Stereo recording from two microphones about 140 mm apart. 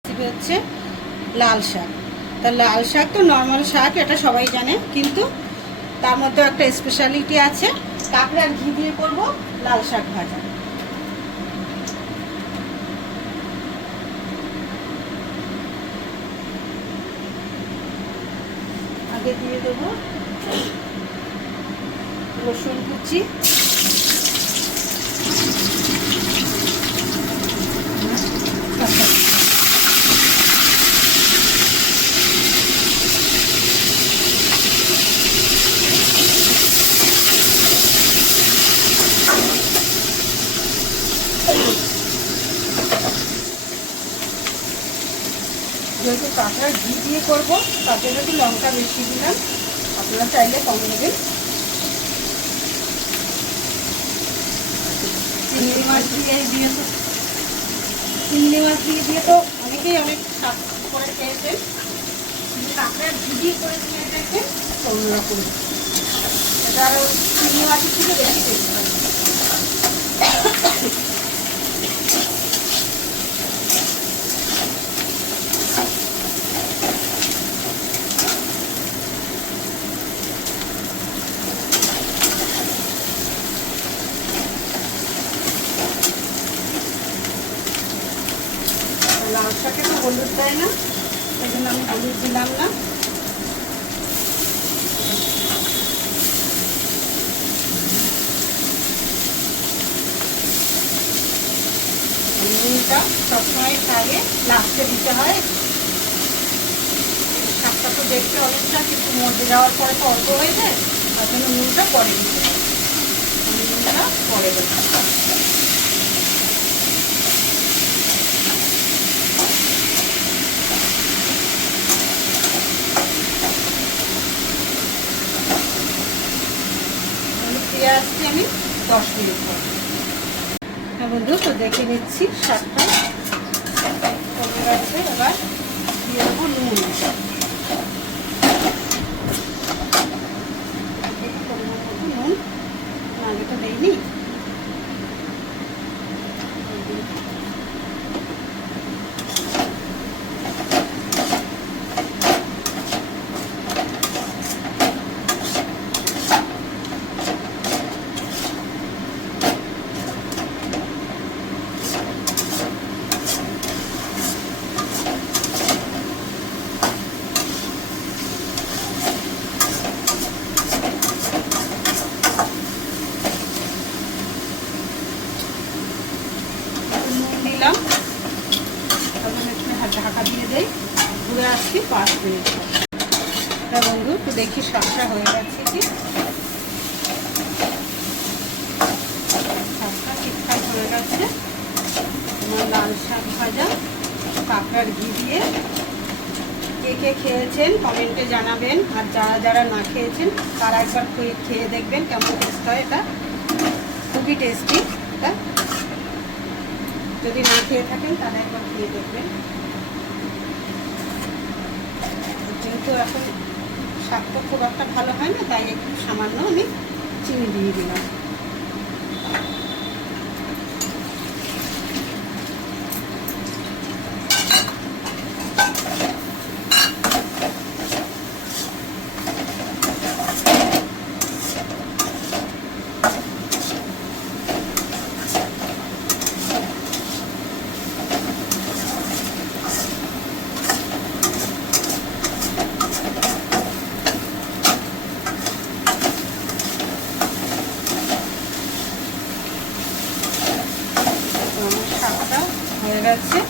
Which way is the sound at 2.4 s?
90° right.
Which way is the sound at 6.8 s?
90° right.